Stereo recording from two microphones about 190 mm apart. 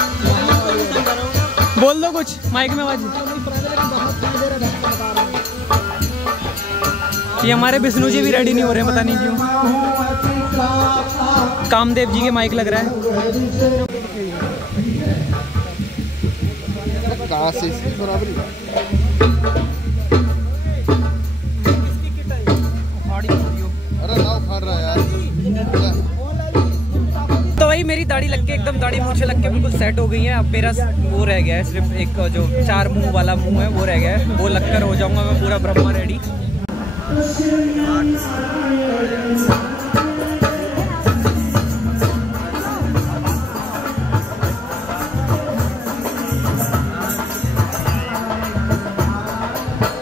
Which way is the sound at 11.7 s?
Centre (ahead or behind).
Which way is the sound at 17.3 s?
40° left (ahead or behind).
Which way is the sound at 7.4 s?
5° left (ahead or behind).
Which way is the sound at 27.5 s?
5° left (ahead or behind).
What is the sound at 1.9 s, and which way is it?
Speech, 10° right (ahead or behind).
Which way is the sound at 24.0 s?
30° left (ahead or behind).